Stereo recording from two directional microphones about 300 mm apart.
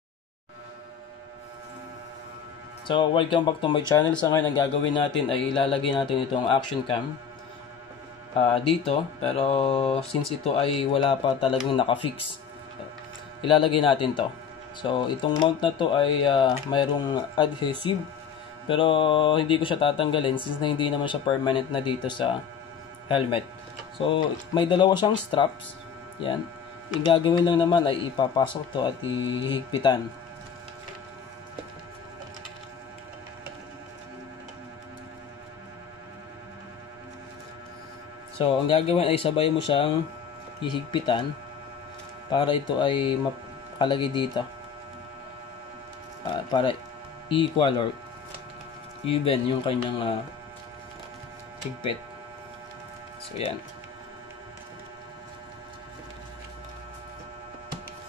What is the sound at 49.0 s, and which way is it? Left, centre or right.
Speech, centre.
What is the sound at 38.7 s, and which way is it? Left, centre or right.
Speech, centre.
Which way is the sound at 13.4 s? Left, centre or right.
Centre.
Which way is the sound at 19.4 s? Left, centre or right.
Centre.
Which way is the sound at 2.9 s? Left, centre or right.
Centre.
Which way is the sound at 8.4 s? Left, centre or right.
Centre.